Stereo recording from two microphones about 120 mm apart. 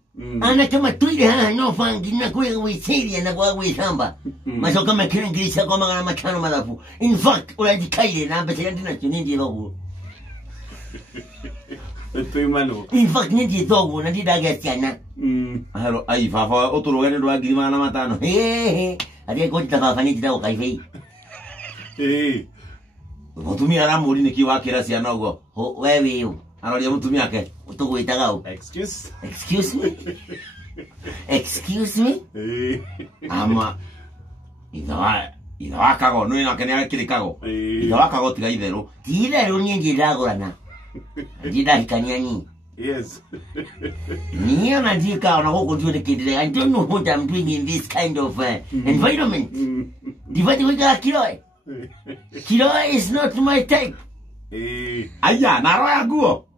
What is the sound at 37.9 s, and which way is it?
Speech, 15° right (ahead or behind).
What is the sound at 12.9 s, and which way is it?
Speech, 15° right (ahead or behind).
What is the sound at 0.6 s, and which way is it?
Speech, 15° right (ahead or behind).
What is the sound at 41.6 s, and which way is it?
Speech, 15° right (ahead or behind).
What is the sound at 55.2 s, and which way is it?
Speech, 15° right (ahead or behind).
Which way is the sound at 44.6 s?
15° right (ahead or behind).